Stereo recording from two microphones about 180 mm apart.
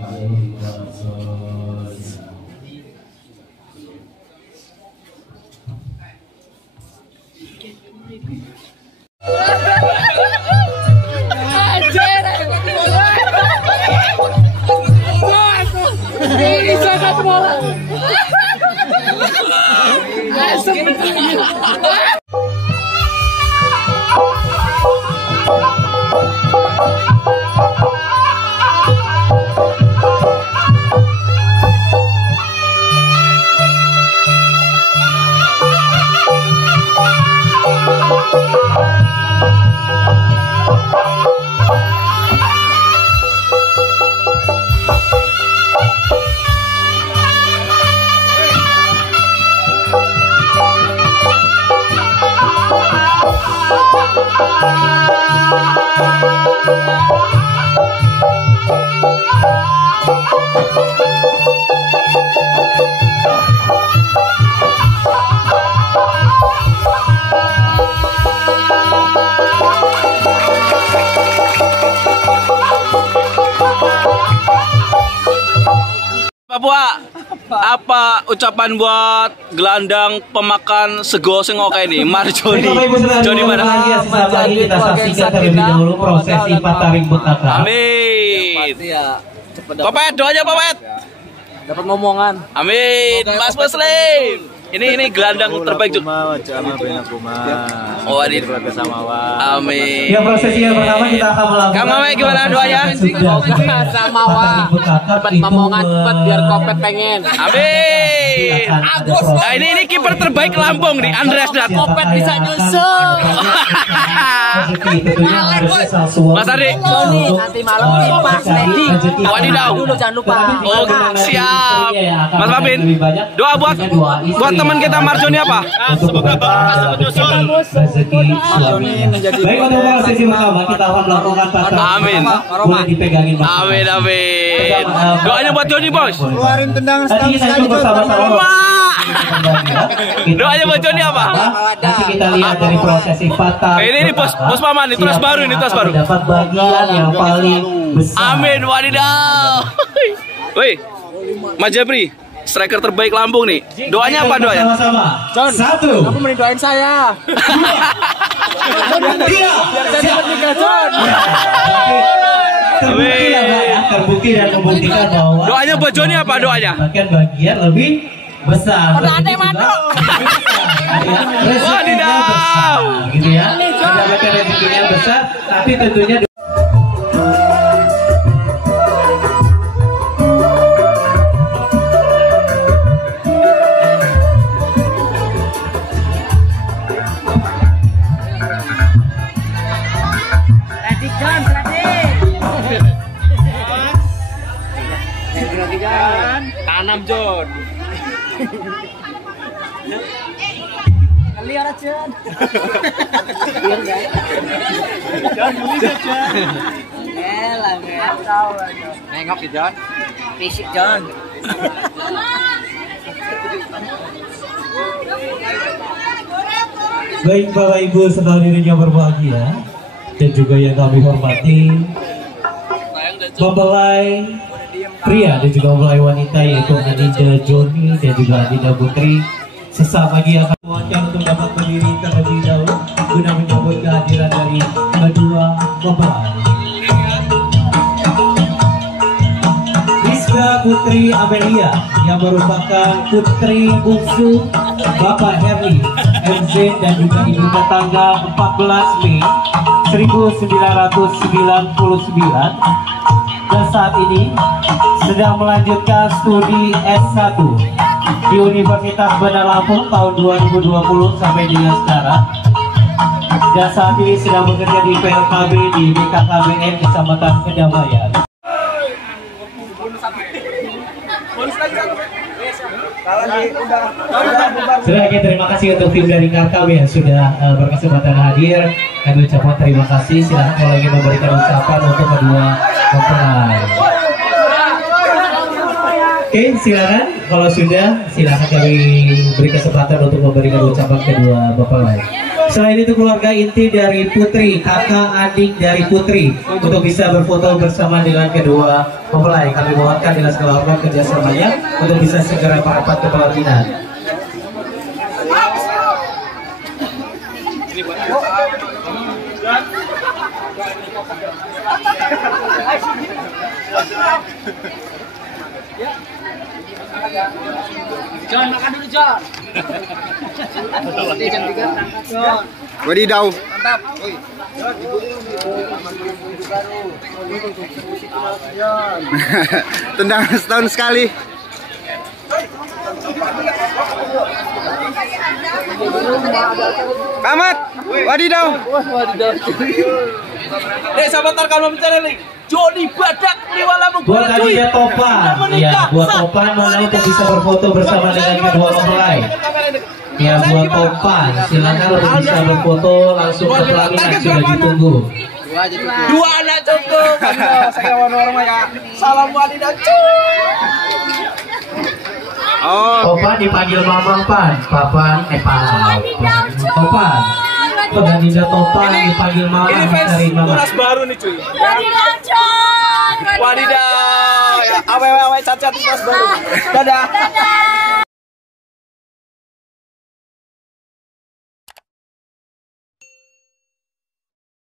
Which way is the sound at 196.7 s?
45° left (ahead or behind).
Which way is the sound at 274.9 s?
60° left (ahead or behind).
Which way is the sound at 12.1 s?
55° left (ahead or behind).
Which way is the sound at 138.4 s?
10° left (ahead or behind).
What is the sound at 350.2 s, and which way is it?
A man's voice, 45° left (ahead or behind).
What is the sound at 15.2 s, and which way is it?
Music, 65° left (ahead or behind).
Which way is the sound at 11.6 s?
35° left (ahead or behind).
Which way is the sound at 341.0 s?
40° left (ahead or behind).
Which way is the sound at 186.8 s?
45° right (ahead or behind).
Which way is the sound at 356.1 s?
40° left (ahead or behind).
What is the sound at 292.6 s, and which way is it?
A man's voice, 55° left (ahead or behind).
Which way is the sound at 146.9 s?
10° left (ahead or behind).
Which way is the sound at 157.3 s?
Centre (ahead or behind).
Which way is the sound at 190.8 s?
10° left (ahead or behind).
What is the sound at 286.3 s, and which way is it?
A man's voice, 60° left (ahead or behind).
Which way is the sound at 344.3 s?
45° left (ahead or behind).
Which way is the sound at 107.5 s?
Centre (ahead or behind).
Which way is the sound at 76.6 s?
Centre (ahead or behind).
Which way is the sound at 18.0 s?
55° left (ahead or behind).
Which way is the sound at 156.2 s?
25° left (ahead or behind).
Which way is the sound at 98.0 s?
Centre (ahead or behind).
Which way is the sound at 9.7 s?
50° left (ahead or behind).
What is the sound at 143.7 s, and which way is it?
A man's voice, 5° left (ahead or behind).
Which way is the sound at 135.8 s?
10° left (ahead or behind).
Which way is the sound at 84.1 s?
30° left (ahead or behind).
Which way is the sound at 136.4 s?
30° left (ahead or behind).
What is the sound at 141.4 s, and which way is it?
Speech, 35° left (ahead or behind).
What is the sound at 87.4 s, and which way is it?
Speech, 10° right (ahead or behind).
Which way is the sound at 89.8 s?
Centre (ahead or behind).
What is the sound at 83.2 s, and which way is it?
Speech, 5° right (ahead or behind).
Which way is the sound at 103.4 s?
30° left (ahead or behind).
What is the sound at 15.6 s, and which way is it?
Music, 50° left (ahead or behind).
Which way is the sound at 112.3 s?
30° left (ahead or behind).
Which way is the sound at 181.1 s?
50° right (ahead or behind).